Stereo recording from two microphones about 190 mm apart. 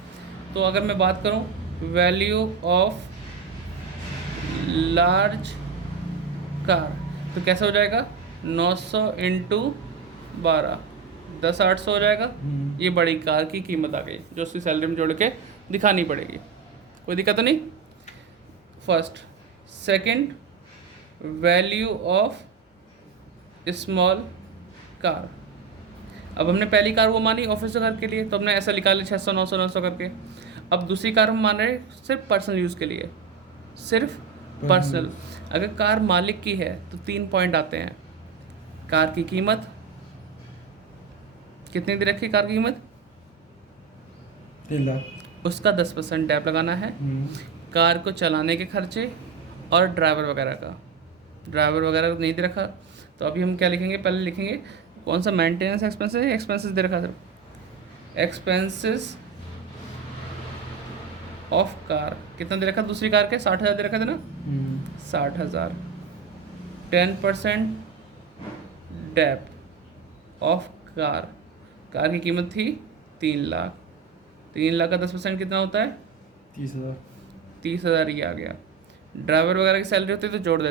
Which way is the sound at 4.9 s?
65° right (ahead or behind).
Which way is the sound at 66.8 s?
65° right (ahead or behind).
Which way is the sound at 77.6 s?
65° right (ahead or behind).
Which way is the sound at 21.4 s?
70° right (ahead or behind).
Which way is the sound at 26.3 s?
70° right (ahead or behind).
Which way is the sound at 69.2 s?
65° right (ahead or behind).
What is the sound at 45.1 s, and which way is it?
Speech, 65° right (ahead or behind).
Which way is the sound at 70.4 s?
65° right (ahead or behind).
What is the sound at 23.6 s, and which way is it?
Speech, 70° right (ahead or behind).